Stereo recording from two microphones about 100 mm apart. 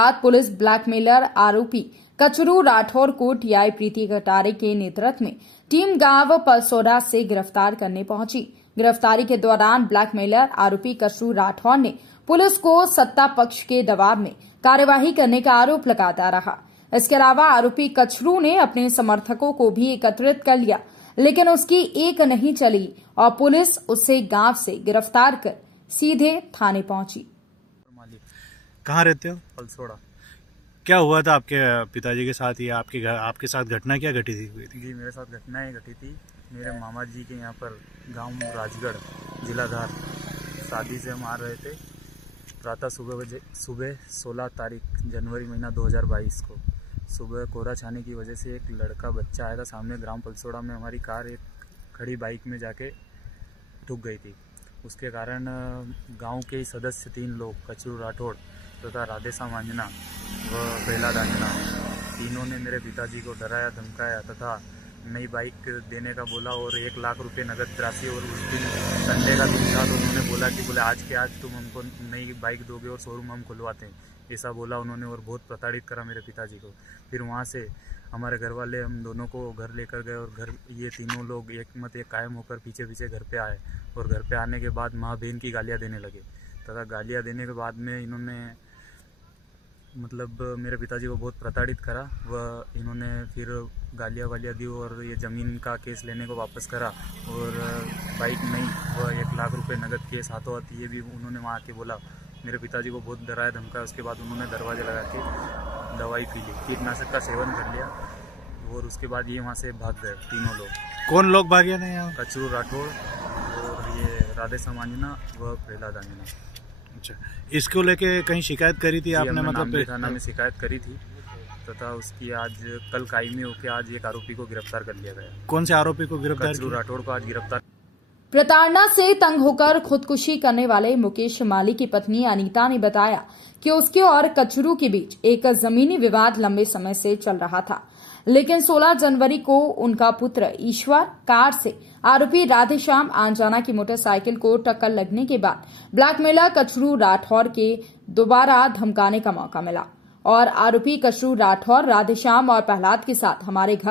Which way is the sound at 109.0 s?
30° left (ahead or behind).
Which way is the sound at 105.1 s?
55° right (ahead or behind).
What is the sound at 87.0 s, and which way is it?
Speech, 35° left (ahead or behind).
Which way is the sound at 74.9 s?
15° left (ahead or behind).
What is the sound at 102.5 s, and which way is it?
Speech, 35° left (ahead or behind).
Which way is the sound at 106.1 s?
35° left (ahead or behind).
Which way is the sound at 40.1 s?
50° right (ahead or behind).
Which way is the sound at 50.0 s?
10° left (ahead or behind).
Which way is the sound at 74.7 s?
30° left (ahead or behind).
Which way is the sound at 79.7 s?
35° left (ahead or behind).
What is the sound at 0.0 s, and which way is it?
A woman's voice, 50° left (ahead or behind).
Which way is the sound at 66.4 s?
15° left (ahead or behind).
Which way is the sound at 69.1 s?
55° right (ahead or behind).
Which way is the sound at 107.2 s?
50° right (ahead or behind).